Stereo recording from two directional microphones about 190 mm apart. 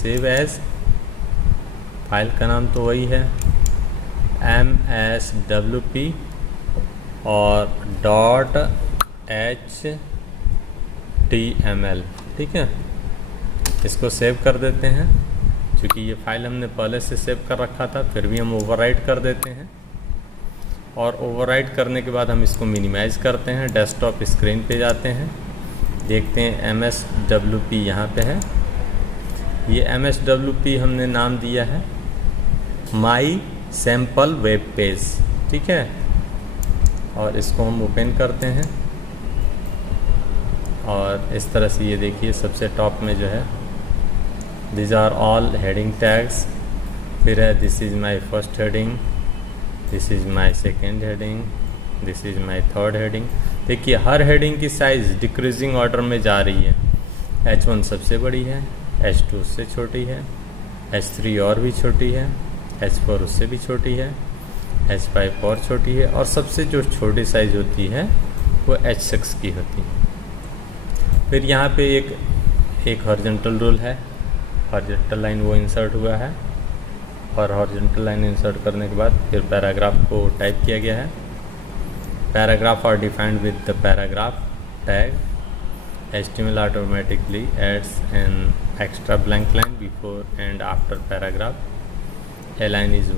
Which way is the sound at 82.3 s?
10° right (ahead or behind).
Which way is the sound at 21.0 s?
5° right (ahead or behind).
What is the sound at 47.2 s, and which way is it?
Speech, 10° right (ahead or behind).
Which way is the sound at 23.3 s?
5° right (ahead or behind).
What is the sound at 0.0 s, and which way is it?
Speech, 10° right (ahead or behind).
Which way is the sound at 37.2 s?
15° right (ahead or behind).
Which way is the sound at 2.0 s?
10° right (ahead or behind).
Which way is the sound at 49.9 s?
10° right (ahead or behind).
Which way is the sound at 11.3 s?
10° right (ahead or behind).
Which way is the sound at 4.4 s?
10° right (ahead or behind).